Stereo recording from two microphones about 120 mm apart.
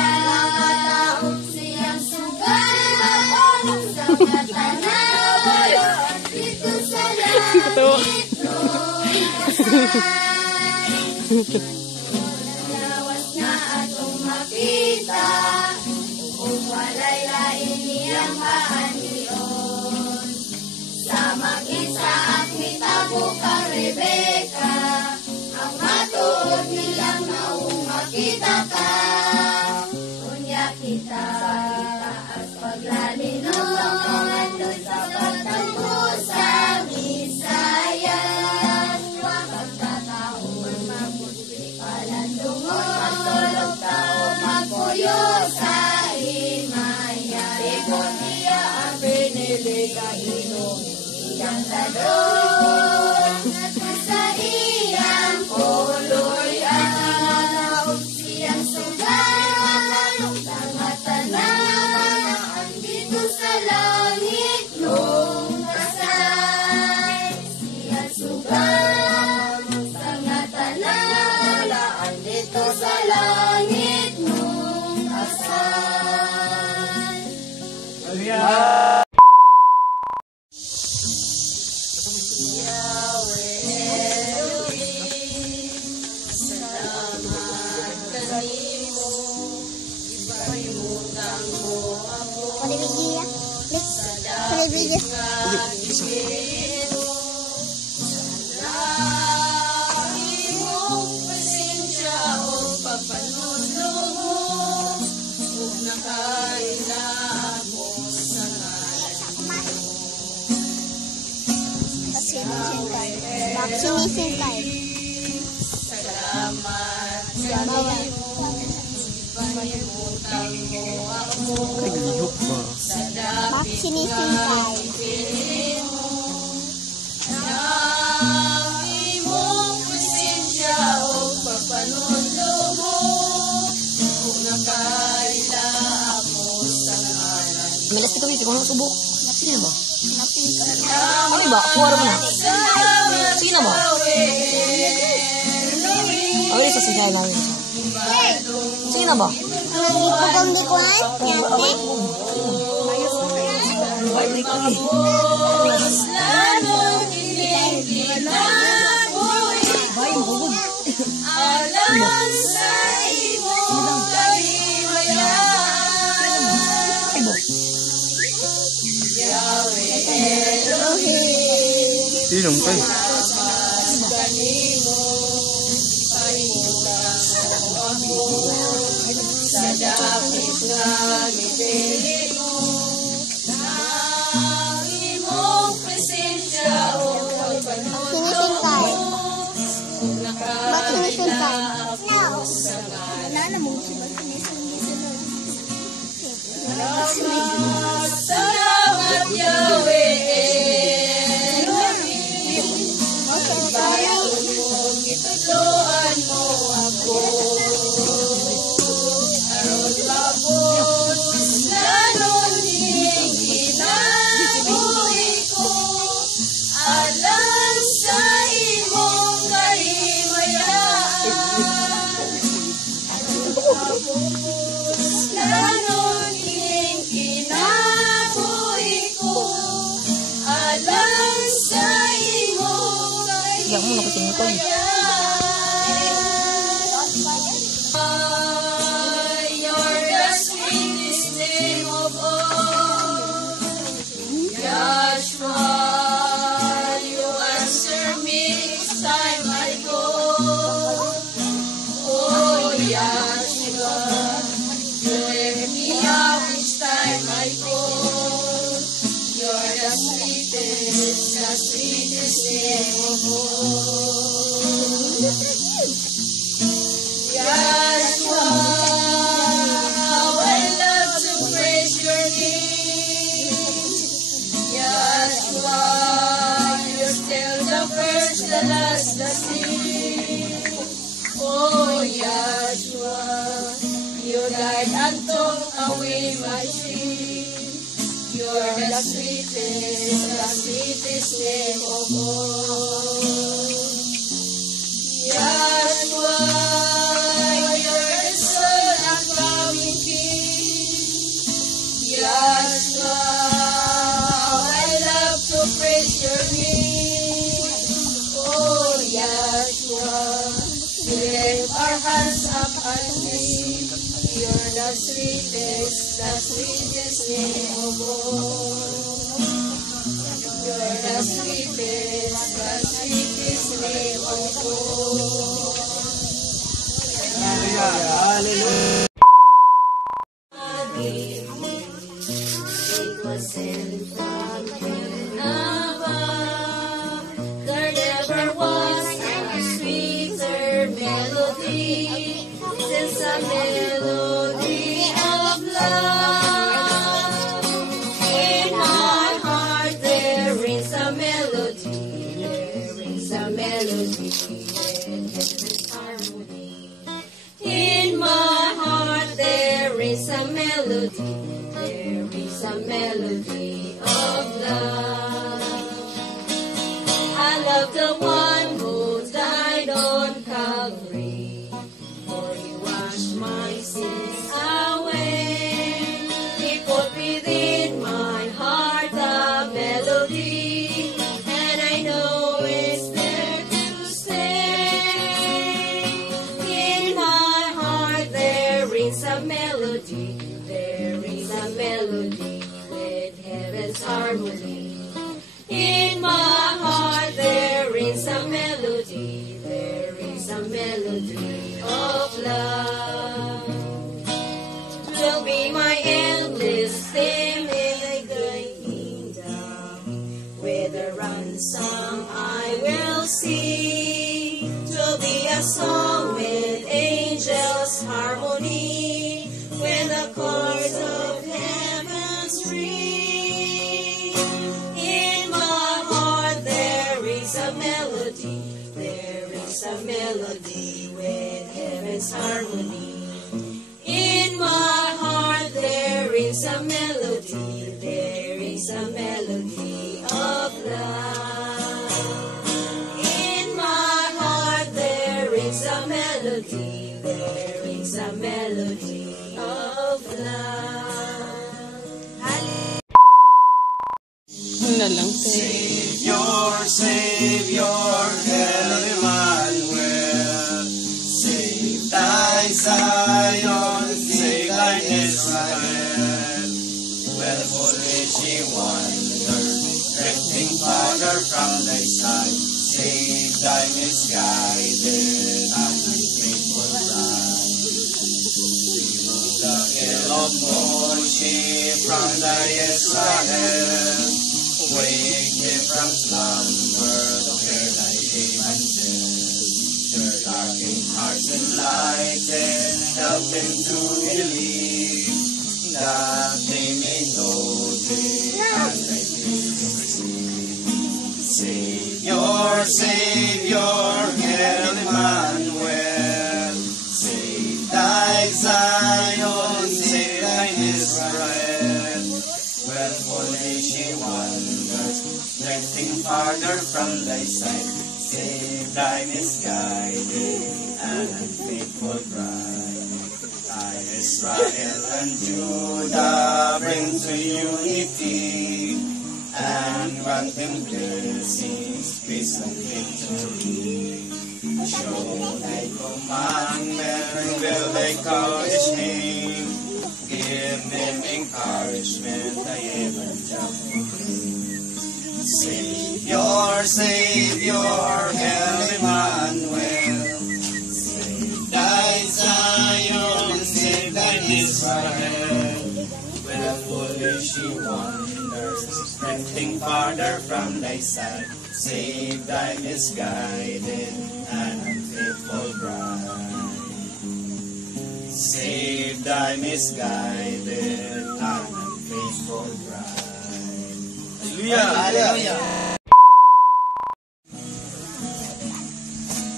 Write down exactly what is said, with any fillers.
Ketawa. Lawas na atong makita, kung walay lain niyang maanion. Sa mag-isa at mitabo kang Rebecca, ang matuod nilang naong makita ka. Unya kita at paglalinon, andun sa pagtagpo sa Bisaya. Pagkataon mabuti palandungon, magtulog tao magpuyo sa Himaya. Ibon niya ang pinili kainong iyang dadon, at sa iyang kuloy at nalaog siyang sugay. Tangat-tanang andito sa langit nung kasay, siyang sugay. Tangat-tanang andito sa langit nung kasay. Sinisin tayo. Salamat sa panimutan mo ako sa dapit ng piling mo. Dami mong presensya o papanundo mo, kung nakaila ako sa ngalan mo. Malas na kami, di ko nang subok. Sige ba? Ano ba? Kuha mo na. Sige na mo. Ano yung sasigay namin siya? Sige na ba? Ipagong di ko na? Ay, di ko na. Ay, bugod. Alam sa imong kaliwayan. Ay, bo. Inom kayo. Sa dapit na nipili mo, na imong presensya o pagpanuto mo, kung nakaila ako sa ngalan mo. Salamat, salamat Yahweh. Bayan mo, itutloan mo ako. Aron tapos lanon hinabuhi ko, alam sa imong kalimayan. Aron tapos lanon hinabuhi ko, alam sa imong kalimayan. And took away my shame. You're the sweetest, the sweetest name of all. That's why you're the son of coming King. That's why I love to praise your name. Oh, Yahshua, we lift our hands up and sing. You're the sweetest, the sweetest name of all. You're the sweetest, the sweetest name of all. Hallelujah. It was sent from heaven above. There never was a sweeter melody since a melody of love. In my heart there is a melody, there is a melody, there is harmony. In my heart there is a melody, there is a melody of love. I love the one who died on Calvary, for he washed my sins away. He put within my heart a melody, and I know it's there to stay. In my heart there is a melody, there is a melody with heaven's harmony. In my heart there is a melody, there is a melody of love. Will be my endless theme in the kingdom. With a run song I will sing. To be a song with angels' harmony, when the chords of heaven's ring. In my heart there is a melody, there is a melody with heaven's harmony. In my heart there is a melody, there is a melody of love. In my heart there is a melody, there is a melody of love. Savior, Savior, El Emmanuel, save thy Zion, save thy Israel. Wherefore did ye wander, drifting farther from thy side? Save thy misguided and unfaithful bride. Remove the ill of Moshe from thy Israel. Wake him from slumber, to hear thy evangelist. Your darkened hearts enlighten, help them to believe, that they may know thee and thy kingdom receive. Savior, Savior, El Emmanuel, save thy Zion, save thy Israel. Wherefore did she wander, drifting farther from thy sight? Save thy misguided and unfaithful bride. I, Israel and Judah, bring to unity, and grant them blessings, peace and victory. Show thy commandment, will thy college name. Give them encouragement, thy evangelical. Savior, Savior, El Emmanuel, save thy Zion, save thy Israel. Wherefore she wanders, drifting farther from thy side? Save thy misguided and unfaithful bride. Save thy misguided and unfaithful bride. Hallelujah! Hallelujah!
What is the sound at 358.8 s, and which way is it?
Music, centre (ahead or behind).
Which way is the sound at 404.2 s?
30° left (ahead or behind).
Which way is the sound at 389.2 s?
25° left (ahead or behind).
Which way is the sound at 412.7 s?
Centre (ahead or behind).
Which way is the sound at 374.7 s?
Centre (ahead or behind).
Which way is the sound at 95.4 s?
5° left (ahead or behind).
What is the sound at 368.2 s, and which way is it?
Music, centre (ahead or behind).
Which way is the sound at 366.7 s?
25° left (ahead or behind).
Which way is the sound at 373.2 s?
Centre (ahead or behind).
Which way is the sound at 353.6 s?
Centre (ahead or behind).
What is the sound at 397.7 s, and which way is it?
Music, centre (ahead or behind).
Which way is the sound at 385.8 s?
25° left (ahead or behind).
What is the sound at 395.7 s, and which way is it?
Music, centre (ahead or behind).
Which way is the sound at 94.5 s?
25° left (ahead or behind).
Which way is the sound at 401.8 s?
Centre (ahead or behind).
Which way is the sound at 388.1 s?
Centre (ahead or behind).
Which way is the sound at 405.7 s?
Centre (ahead or behind).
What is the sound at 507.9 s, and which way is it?
Music, 10° left (ahead or behind).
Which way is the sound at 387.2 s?
25° left (ahead or behind).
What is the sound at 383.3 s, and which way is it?
Music, centre (ahead or behind).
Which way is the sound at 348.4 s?
Centre (ahead or behind).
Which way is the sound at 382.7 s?
30° left (ahead or behind).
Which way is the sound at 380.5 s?
Centre (ahead or behind).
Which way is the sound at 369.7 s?
Centre (ahead or behind).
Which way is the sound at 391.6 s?
Centre (ahead or behind).